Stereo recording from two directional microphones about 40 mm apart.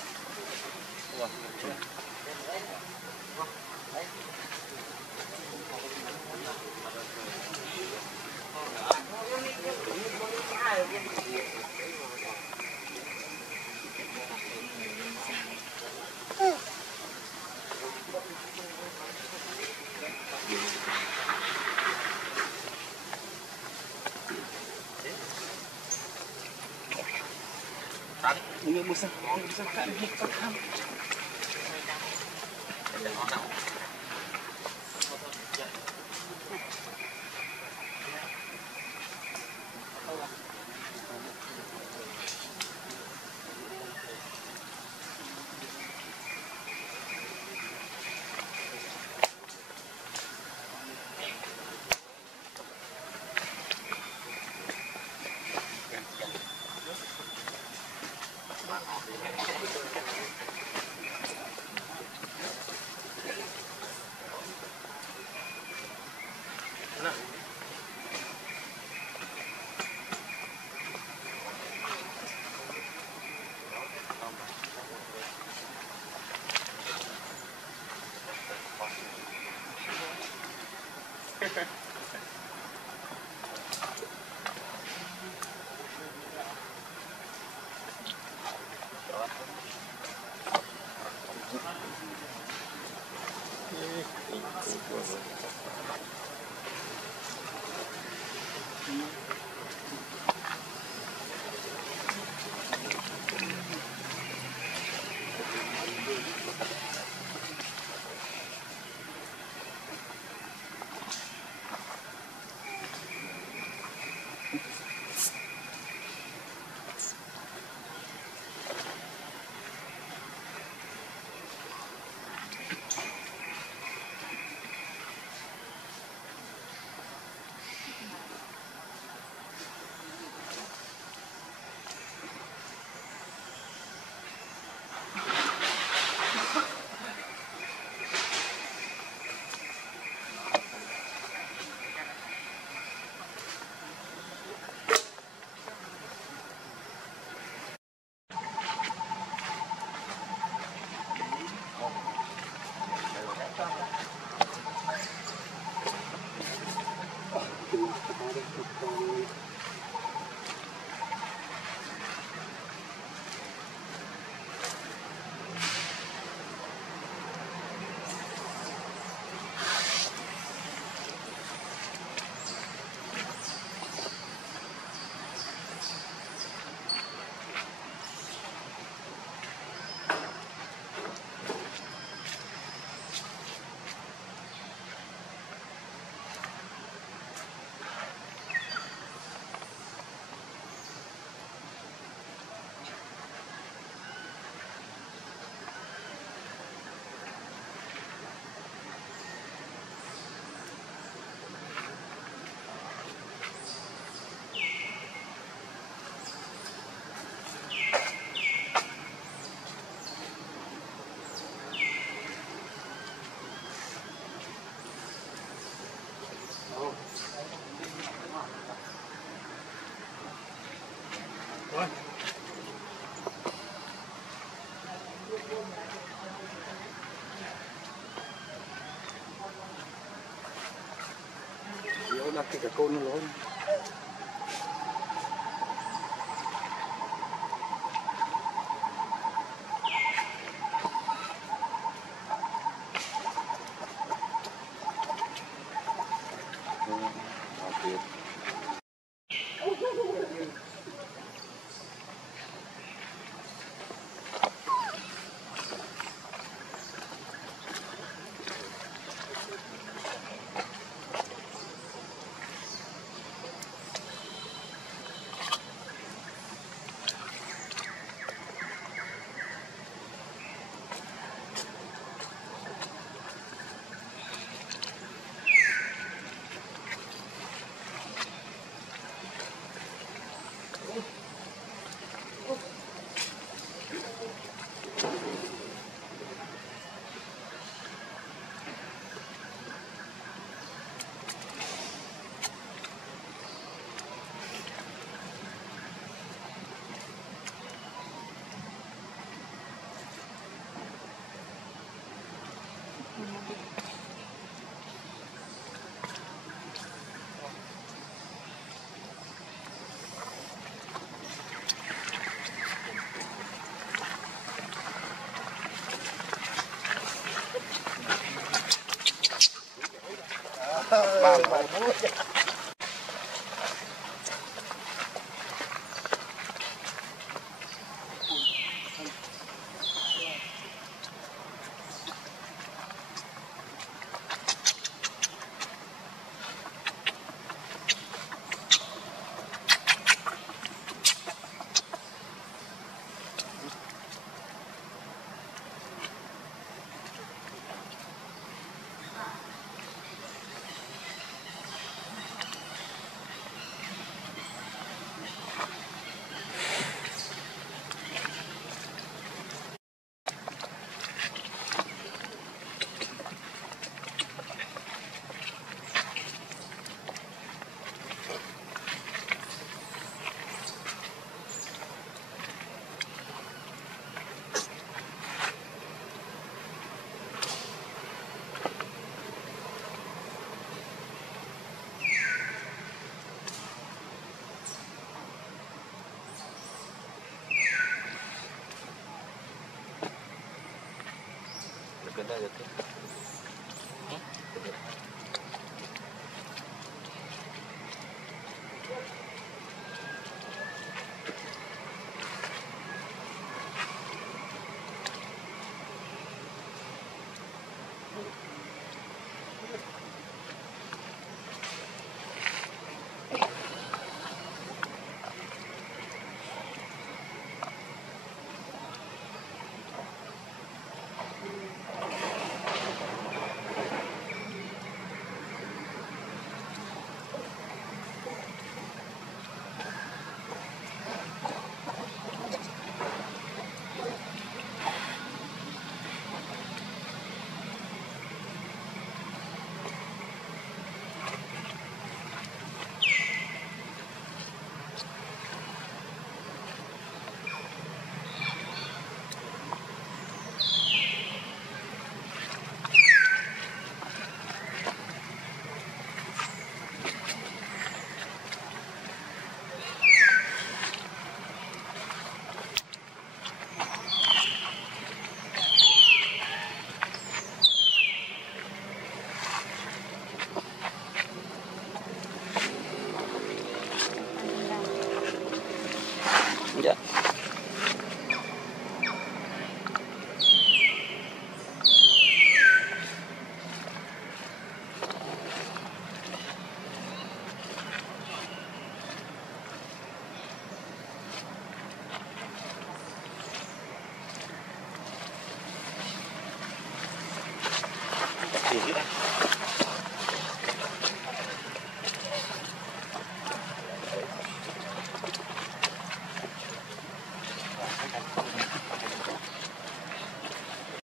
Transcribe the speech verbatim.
Ini besar, ini besar kan dia pekan. Đặt cái con nó lớn. Bang, bang. Ganda gitu. Hmm? Ya.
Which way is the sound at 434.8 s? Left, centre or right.
Centre.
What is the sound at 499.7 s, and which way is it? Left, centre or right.
Run, left.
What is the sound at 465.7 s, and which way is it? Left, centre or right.
Bird, centre.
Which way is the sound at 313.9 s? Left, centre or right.
Centre.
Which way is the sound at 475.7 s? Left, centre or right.
Centre.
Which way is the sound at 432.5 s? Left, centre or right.
Centre.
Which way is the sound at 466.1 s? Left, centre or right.
Centre.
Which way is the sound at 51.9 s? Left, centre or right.
Right.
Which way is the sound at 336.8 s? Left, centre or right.
Centre.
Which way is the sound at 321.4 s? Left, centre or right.
Centre.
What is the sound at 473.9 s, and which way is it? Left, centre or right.
Wild animals, left.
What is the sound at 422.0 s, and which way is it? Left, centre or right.
Vehicle, right.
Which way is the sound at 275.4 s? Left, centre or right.
Centre.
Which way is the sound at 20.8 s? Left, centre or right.
Centre.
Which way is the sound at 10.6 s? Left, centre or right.
Centre.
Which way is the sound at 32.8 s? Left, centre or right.
Centre.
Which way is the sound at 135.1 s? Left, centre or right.
Centre.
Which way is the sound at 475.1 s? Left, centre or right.
Centre.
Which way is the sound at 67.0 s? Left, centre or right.
Centre.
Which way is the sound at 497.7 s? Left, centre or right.
Left.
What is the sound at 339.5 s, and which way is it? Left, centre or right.
Cat, centre.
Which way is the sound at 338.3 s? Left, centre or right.
Centre.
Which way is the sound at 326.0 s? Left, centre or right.
Centre.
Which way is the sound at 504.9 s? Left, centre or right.
Centre.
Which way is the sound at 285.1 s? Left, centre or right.
Centre.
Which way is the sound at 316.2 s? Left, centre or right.
Centre.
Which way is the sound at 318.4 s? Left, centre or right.
Centre.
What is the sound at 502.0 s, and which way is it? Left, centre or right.
Vehicle, left.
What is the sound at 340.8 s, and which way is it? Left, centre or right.
Chicken, centre.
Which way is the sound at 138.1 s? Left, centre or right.
Centre.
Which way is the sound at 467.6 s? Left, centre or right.
Left.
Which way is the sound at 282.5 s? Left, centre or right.
Left.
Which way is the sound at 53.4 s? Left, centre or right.
Right.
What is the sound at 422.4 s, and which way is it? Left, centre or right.
Train, centre.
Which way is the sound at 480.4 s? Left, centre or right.
Centre.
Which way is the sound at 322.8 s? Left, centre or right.
Centre.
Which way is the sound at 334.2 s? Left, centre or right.
Centre.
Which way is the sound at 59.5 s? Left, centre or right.
Centre.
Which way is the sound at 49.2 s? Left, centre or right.
Right.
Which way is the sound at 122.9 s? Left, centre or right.
Left.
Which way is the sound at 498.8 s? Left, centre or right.
Left.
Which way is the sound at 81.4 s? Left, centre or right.
Centre.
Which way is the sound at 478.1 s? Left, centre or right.
Centre.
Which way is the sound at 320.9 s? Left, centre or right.
Left.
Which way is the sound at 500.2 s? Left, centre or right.
Centre.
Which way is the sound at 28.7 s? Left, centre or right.
Right.